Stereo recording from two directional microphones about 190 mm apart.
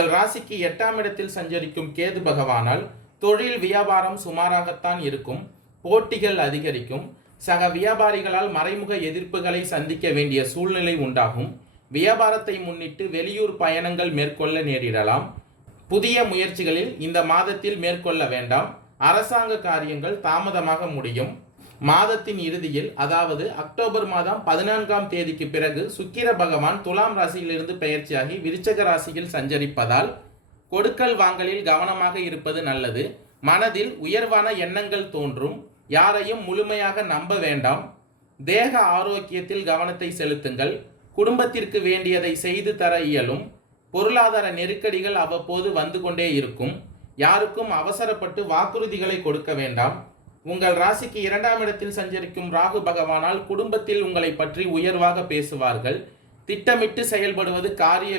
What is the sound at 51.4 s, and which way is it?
Speech, 45° right (ahead or behind).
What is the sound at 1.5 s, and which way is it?
Speech, 45° right (ahead or behind).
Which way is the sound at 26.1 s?
45° right (ahead or behind).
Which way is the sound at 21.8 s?
40° right (ahead or behind).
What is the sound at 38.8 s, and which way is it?
Speech, 45° right (ahead or behind).